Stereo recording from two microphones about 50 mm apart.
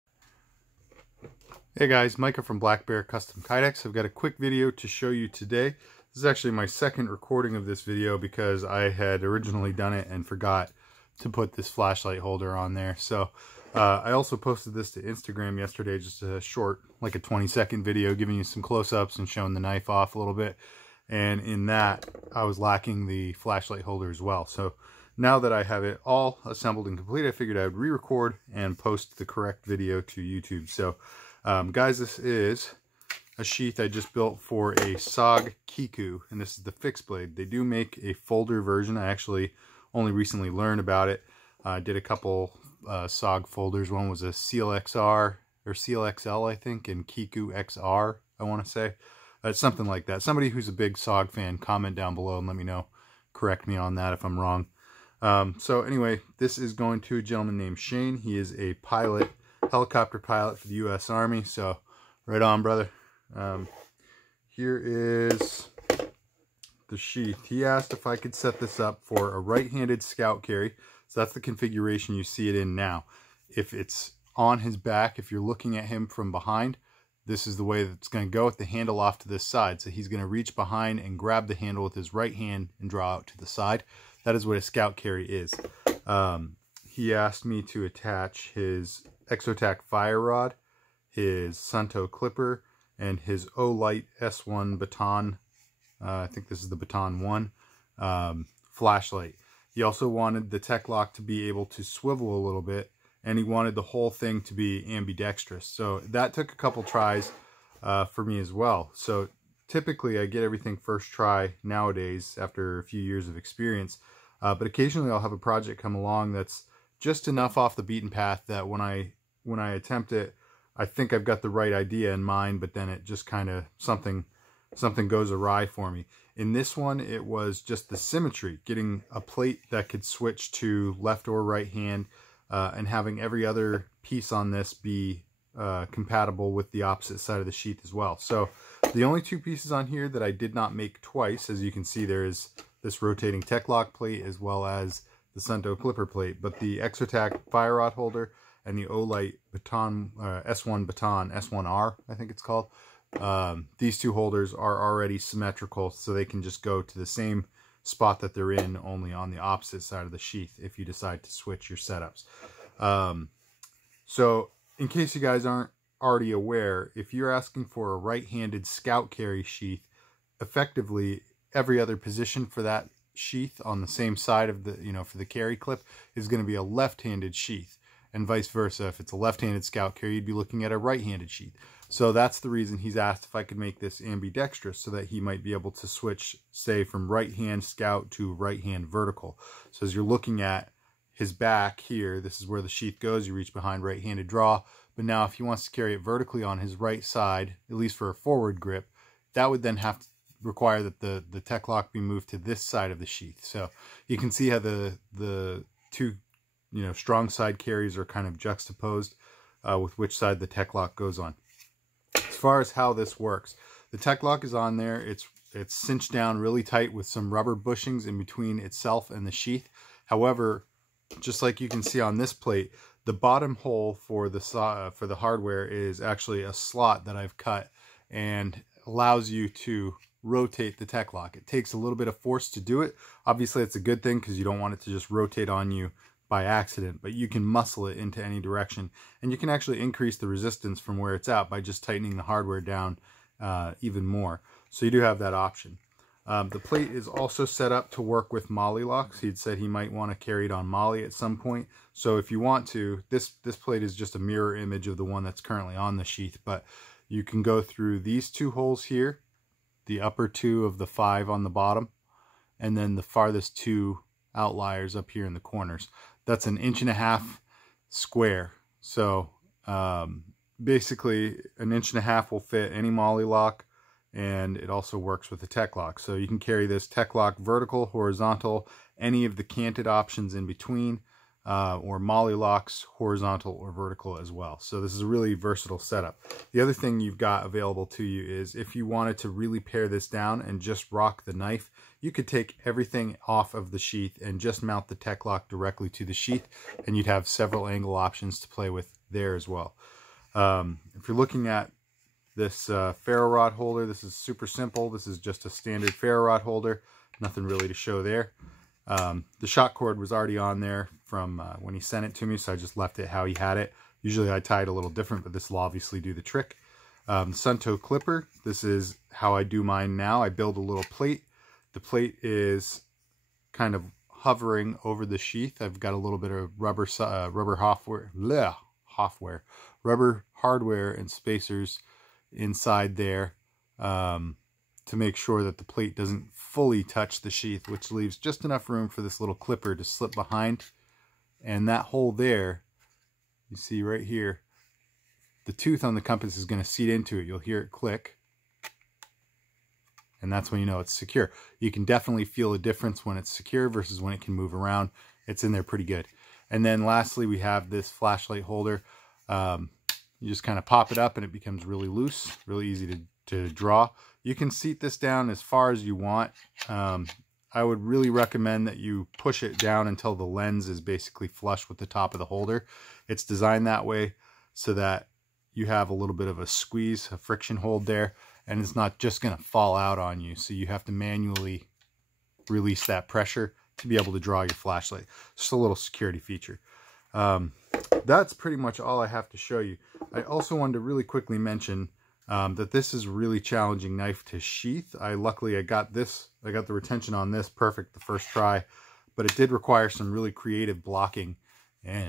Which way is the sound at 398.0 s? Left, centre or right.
Left.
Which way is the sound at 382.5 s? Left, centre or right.
Centre.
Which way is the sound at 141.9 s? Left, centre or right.
Left.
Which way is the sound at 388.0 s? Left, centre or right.
Left.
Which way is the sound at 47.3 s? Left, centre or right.
Left.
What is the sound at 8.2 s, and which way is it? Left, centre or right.
Speech, left.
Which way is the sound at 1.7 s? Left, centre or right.
Left.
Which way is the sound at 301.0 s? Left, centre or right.
Centre.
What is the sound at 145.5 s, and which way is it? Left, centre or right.
Speech, left.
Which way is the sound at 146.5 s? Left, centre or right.
Centre.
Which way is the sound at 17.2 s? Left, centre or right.
Left.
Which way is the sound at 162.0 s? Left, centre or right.
Left.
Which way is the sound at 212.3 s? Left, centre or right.
Left.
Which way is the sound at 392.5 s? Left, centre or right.
Left.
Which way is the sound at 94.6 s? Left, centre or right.
Left.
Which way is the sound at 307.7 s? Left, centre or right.
Left.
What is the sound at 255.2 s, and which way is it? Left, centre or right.
Speech, left.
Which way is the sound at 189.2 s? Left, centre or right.
Left.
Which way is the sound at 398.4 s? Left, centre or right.
Left.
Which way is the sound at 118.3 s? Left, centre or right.
Centre.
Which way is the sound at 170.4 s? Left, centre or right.
Left.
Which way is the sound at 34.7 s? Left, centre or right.
Left.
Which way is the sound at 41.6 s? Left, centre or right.
Left.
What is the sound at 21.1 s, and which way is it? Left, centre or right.
Speech, left.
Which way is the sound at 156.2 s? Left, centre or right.
Centre.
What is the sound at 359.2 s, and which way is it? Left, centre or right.
Speech, centre.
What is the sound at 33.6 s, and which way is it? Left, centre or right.
Speech, left.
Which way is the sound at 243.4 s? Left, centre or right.
Left.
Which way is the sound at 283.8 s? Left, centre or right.
Left.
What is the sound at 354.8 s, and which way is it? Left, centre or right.
Speech, left.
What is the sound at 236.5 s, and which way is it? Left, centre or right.
Speech, left.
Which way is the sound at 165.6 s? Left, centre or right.
Left.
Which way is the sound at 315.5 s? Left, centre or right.
Left.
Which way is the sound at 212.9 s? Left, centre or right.
Left.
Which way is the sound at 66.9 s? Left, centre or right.
Left.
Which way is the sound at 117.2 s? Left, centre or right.
Centre.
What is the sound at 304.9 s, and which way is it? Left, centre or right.
Speech, left.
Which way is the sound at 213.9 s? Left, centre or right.
Left.